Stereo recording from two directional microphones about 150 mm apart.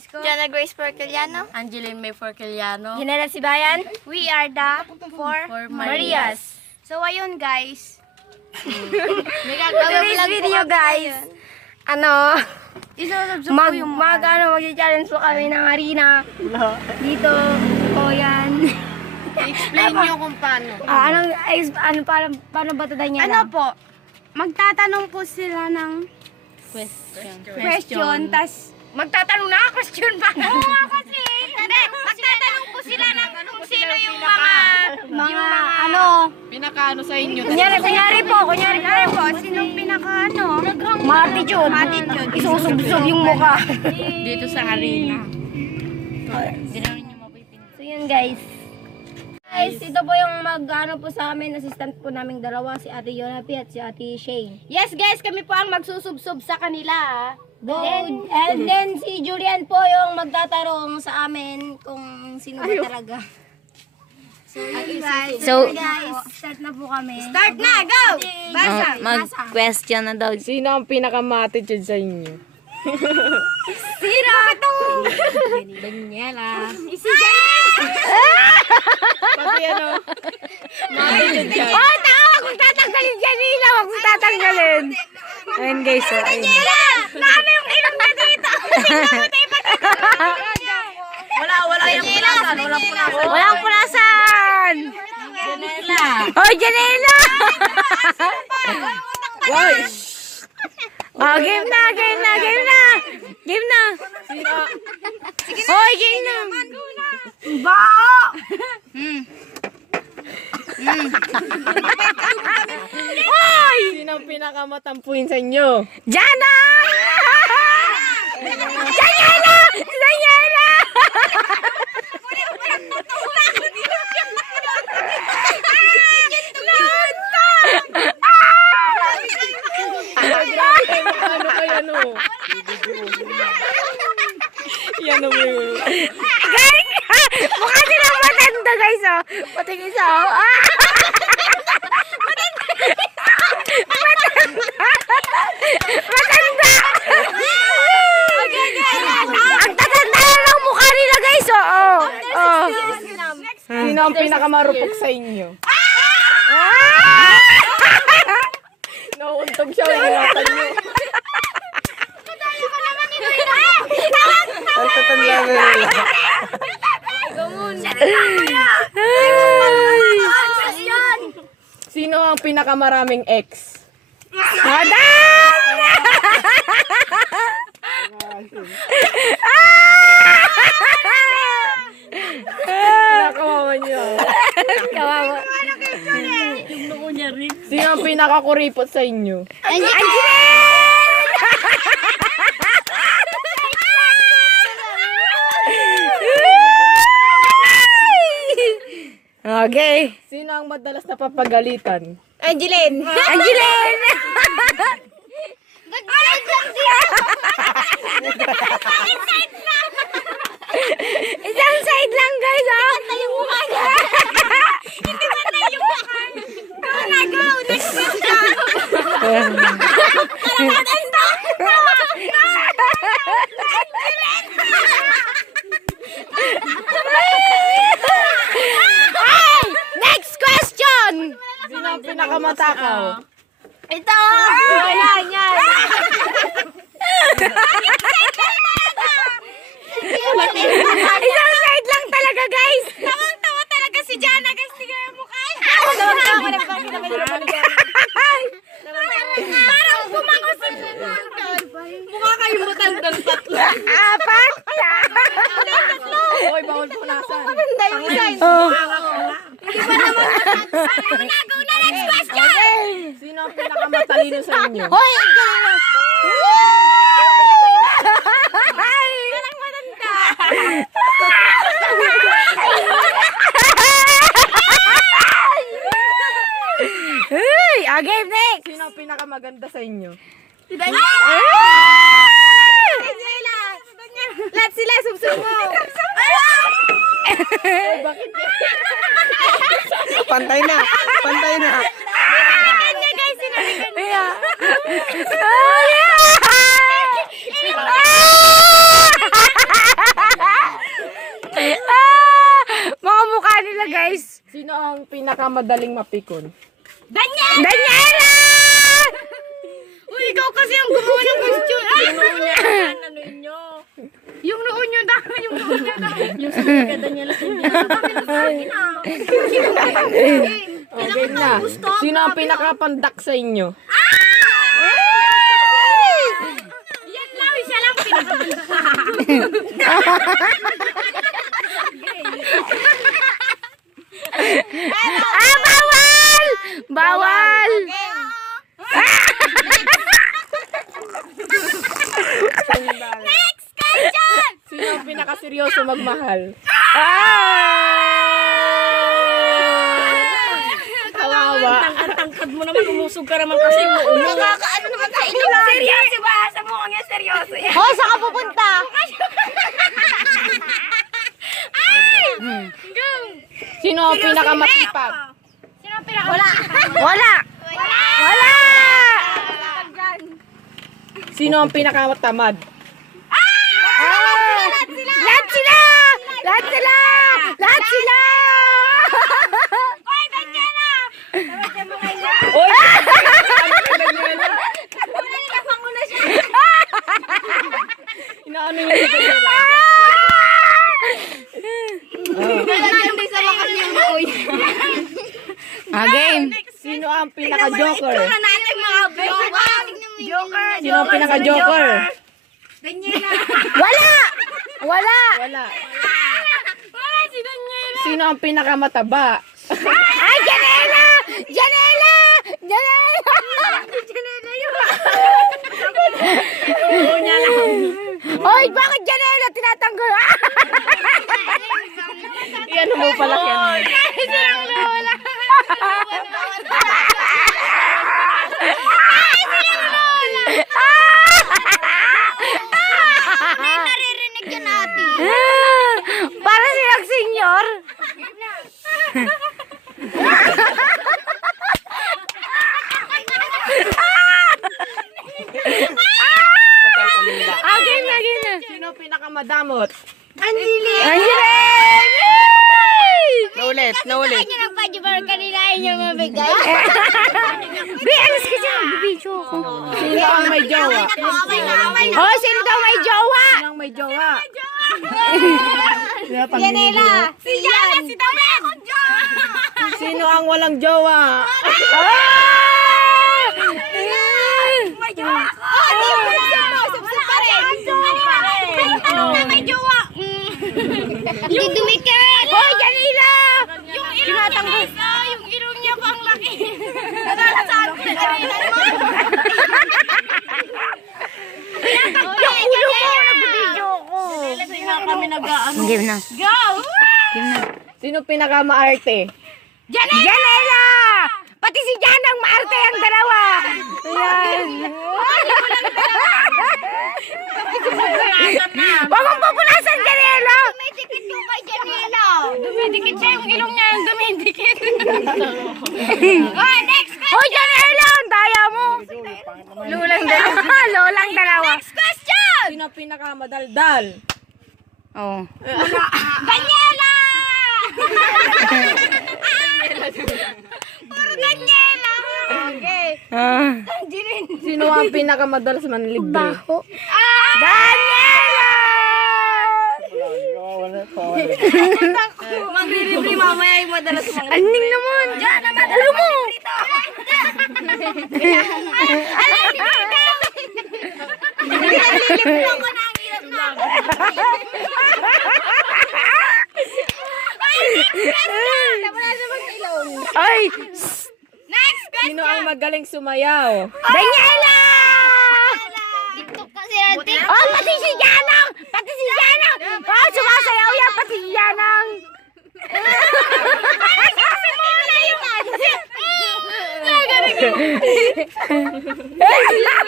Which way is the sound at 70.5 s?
50° right (ahead or behind).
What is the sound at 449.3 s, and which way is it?
Speech, 45° right (ahead or behind).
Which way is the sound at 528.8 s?
40° left (ahead or behind).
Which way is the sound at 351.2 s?
60° right (ahead or behind).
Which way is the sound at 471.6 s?
60° right (ahead or behind).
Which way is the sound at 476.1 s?
10° left (ahead or behind).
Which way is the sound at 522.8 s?
60° right (ahead or behind).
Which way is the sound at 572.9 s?
25° left (ahead or behind).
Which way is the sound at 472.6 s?
15° left (ahead or behind).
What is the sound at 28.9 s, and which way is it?
A woman's voice, 15° left (ahead or behind).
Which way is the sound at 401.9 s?
5° left (ahead or behind).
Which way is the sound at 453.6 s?
50° left (ahead or behind).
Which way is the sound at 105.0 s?
50° left (ahead or behind).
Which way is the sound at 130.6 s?
10° left (ahead or behind).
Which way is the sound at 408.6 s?
50° right (ahead or behind).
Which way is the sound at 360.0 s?
40° left (ahead or behind).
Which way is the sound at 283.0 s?
20° left (ahead or behind).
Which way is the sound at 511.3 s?
45° left (ahead or behind).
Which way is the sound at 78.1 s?
25° left (ahead or behind).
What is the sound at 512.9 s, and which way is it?
A woman's voice, 30° left (ahead or behind).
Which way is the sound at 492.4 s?
15° left (ahead or behind).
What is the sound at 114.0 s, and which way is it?
Speech, 50° right (ahead or behind).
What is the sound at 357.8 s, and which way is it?
Speech, 10° right (ahead or behind).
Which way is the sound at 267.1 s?
25° left (ahead or behind).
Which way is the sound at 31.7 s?
20° left (ahead or behind).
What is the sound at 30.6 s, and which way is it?
Speech, 20° right (ahead or behind).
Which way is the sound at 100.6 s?
Centre (ahead or behind).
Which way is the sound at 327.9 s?
45° right (ahead or behind).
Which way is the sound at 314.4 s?
20° left (ahead or behind).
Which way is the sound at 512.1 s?
55° left (ahead or behind).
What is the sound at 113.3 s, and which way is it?
Speech, 15° right (ahead or behind).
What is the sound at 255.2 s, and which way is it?
Chatter, 30° left (ahead or behind).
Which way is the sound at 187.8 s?
55° right (ahead or behind).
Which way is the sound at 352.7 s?
25° right (ahead or behind).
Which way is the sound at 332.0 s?
35° left (ahead or behind).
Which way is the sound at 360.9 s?
40° left (ahead or behind).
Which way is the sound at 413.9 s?
5° right (ahead or behind).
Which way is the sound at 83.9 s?
Centre (ahead or behind).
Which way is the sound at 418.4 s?
25° left (ahead or behind).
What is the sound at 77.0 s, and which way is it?
Speech, 10° left (ahead or behind).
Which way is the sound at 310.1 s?
40° left (ahead or behind).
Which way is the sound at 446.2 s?
5° left (ahead or behind).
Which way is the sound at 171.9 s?
55° right (ahead or behind).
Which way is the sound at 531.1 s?
45° left (ahead or behind).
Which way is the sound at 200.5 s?
60° right (ahead or behind).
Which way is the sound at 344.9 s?
55° right (ahead or behind).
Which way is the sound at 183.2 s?
55° right (ahead or behind).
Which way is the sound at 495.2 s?
15° right (ahead or behind).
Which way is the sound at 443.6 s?
5° left (ahead or behind).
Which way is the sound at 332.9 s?
45° left (ahead or behind).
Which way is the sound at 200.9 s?
40° right (ahead or behind).